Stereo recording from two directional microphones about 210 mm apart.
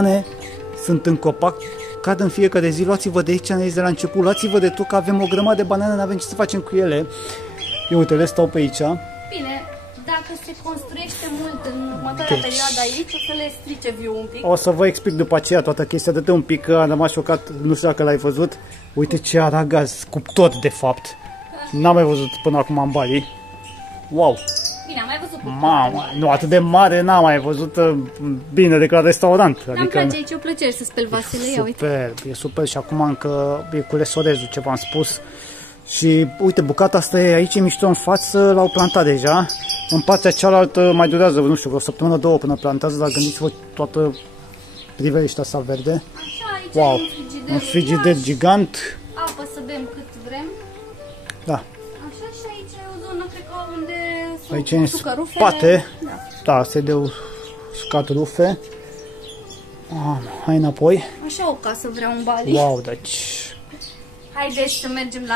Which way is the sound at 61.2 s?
35° left (ahead or behind).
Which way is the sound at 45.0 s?
20° left (ahead or behind).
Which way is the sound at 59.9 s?
Centre (ahead or behind).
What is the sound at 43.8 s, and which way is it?
Speech, 10° left (ahead or behind).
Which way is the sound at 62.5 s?
15° left (ahead or behind).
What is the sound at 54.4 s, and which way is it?
Speech, 10° left (ahead or behind).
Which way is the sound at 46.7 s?
10° left (ahead or behind).